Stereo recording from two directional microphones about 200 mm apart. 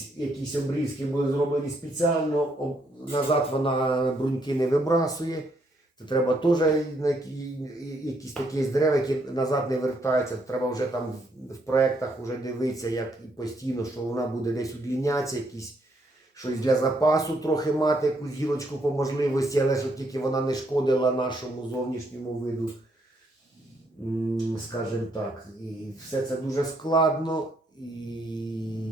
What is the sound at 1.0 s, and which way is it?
Speech, 15° left (ahead or behind).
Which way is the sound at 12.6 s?
15° left (ahead or behind).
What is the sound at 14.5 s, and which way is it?
Speech, 15° left (ahead or behind).